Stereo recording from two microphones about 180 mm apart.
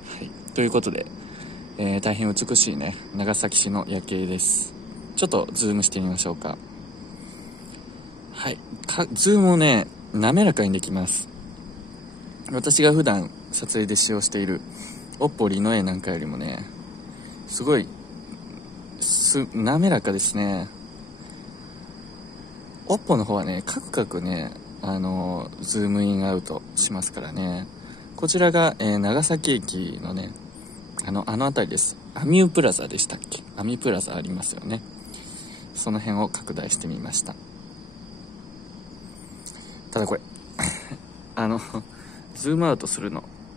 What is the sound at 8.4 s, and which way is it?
Speech, 30° right (ahead or behind).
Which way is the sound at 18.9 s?
20° right (ahead or behind).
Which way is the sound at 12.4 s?
25° right (ahead or behind).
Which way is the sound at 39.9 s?
20° right (ahead or behind).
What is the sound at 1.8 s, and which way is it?
Speech, 35° right (ahead or behind).